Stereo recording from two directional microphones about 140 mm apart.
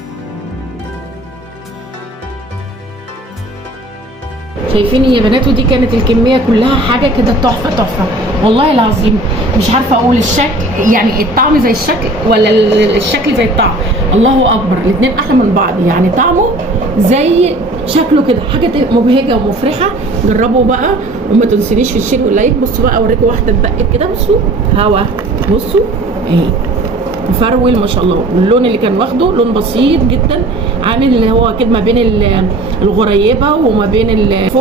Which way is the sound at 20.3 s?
60° right (ahead or behind).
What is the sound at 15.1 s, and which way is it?
A woman's voice, 85° right.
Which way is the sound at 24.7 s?
45° right (ahead or behind).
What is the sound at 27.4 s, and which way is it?
A man's voice, 40° right (ahead or behind).